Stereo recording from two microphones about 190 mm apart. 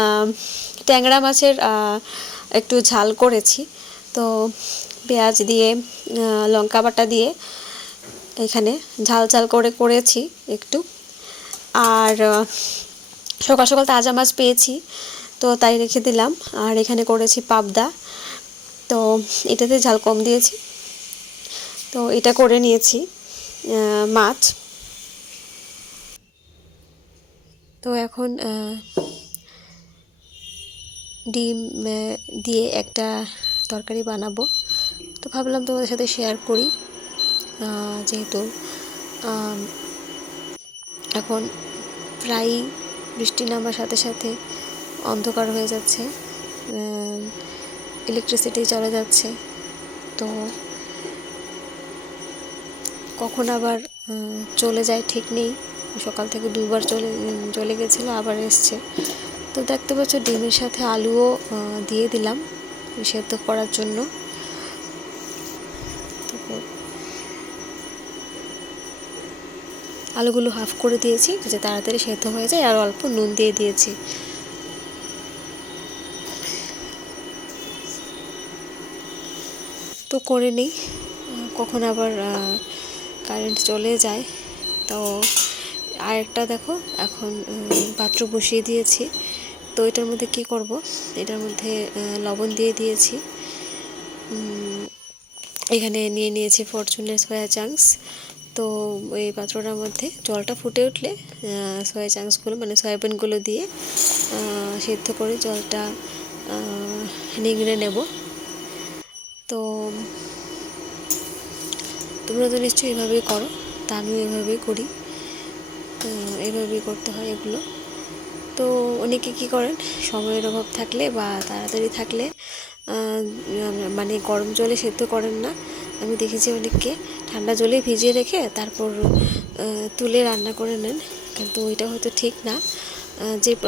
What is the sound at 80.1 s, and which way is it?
A woman's voice, 10° right (ahead or behind).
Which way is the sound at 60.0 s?
35° right (ahead or behind).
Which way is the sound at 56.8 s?
35° right (ahead or behind).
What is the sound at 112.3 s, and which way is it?
Speech, 10° right (ahead or behind).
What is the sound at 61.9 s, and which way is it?
Speech, 30° right (ahead or behind).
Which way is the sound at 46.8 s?
10° right (ahead or behind).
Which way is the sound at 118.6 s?
10° right (ahead or behind).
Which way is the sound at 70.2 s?
15° right (ahead or behind).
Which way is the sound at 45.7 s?
30° right (ahead or behind).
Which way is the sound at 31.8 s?
5° right (ahead or behind).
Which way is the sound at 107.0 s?
5° right (ahead or behind).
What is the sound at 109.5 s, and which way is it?
Speech, 10° right (ahead or behind).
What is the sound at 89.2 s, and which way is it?
Speech, 10° right (ahead or behind).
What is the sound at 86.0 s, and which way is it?
A woman's voice, 5° right (ahead or behind).